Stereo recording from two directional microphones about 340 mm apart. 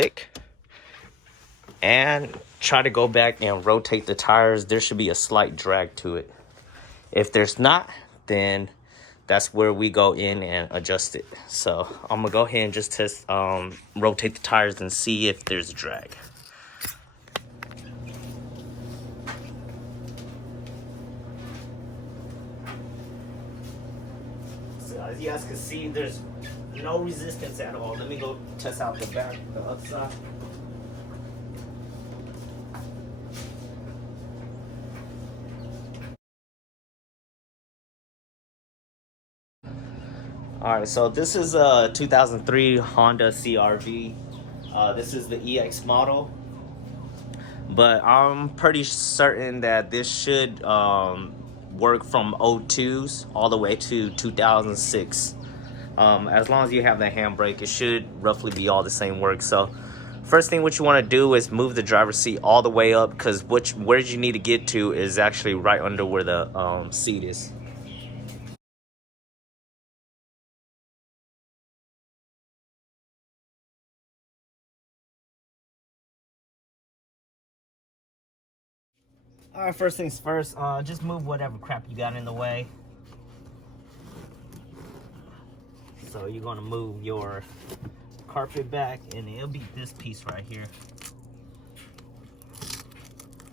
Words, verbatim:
and try to go back and rotate the tires. There should be a slight drag to it. If there's not, then that's where we go in and adjust it. So I'm gonna go ahead and just test, um, rotate the tires and see if there's a drag. So as you guys can see, there's no resistance at all. Let me go test out the back, the other side. All right, so this is a two thousand three Honda C R V. Uh, this is the E X model, but I'm pretty certain that this should um, work from oh twos all the way to two thousand six. Um, as long as you have the handbrake, it should roughly be all the same work. So first thing what you want to do is move the driver's seat all the way up, because which where you need to get to is actually right under where the um, seat is. All right, first things first, uh, just move whatever crap you got in the way. So you're gonna move your carpet back, and it'll be this piece right here.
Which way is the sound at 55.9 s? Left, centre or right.
Left.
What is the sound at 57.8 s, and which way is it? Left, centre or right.
Speech, centre.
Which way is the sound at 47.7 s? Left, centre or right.
Left.